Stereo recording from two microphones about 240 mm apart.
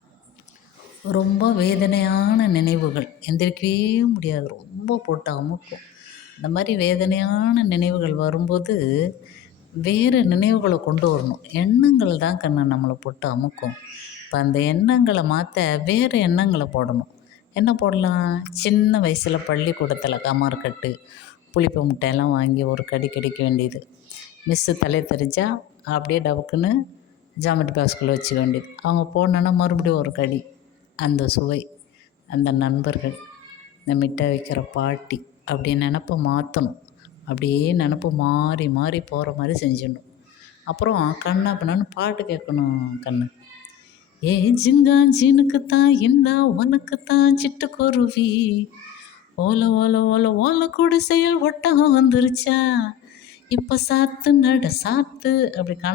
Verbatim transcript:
ரொம்ப வேதனையான நினைவுகள், எந்திரிக்கவே முடியாது, ரொம்ப போட்டு அமுக்கும். இந்த மாதிரி வேதனையான நினைவுகள் வரும்போது வேறு நினைவுகளை கொண்டு வரணும். எண்ணங்கள் தான் கண்ணு நம்மளை போட்டு அமுக்கும். இப்போ அந்த எண்ணங்களை மாற்ற வேறு எண்ணங்களை போடணும். என்ன போடலாம்? சின்ன வயசில் பள்ளிக்கூடத்தில் கமார்கட்டு புளிப்பு முட்டையெல்லாம் வாங்கி ஒரு கடி கடிக்க வேண்டியது. மிஸ்ஸு தலை தெரிஞ்சா அப்படியே டபுக்குன்னு ஜாமெட்ரி பாக்ஸ்குள்ளே வச்சுக்க வேண்டியது. அவங்க போனோன்னா மறுபடியும் ஒரு கடி. அந்த சுவை, அந்த நண்பர்கள், இந்த மிட்டாய் வைக்கிற பாட்டி, அப்படி நினப்பை மாற்றணும். அப்படியே நினப்பு மாறி மாறி போகிற மாதிரி செஞ்சிடணும். அப்புறம் கண்ணா பின்னான்னு பாட்டு கேட்கணும் கண்ணு. ஏ ஜிங்காஞ்சினுக்குத்தான் இந்தா உனக்குத்தான் சிட்டுக்குருவி, ஓல ஓல ஓல ஓல கூட செயல் ஒட்டகம் வந்துருச்சா, இப்போ சாத்து நட சாத்து, அப்படி கண்ண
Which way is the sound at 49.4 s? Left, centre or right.
Left.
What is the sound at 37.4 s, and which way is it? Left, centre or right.
Music, left.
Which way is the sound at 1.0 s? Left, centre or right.
Left.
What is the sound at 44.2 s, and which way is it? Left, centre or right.
Music, left.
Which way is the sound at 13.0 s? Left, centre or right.
Left.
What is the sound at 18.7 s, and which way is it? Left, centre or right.
A woman's voice, left.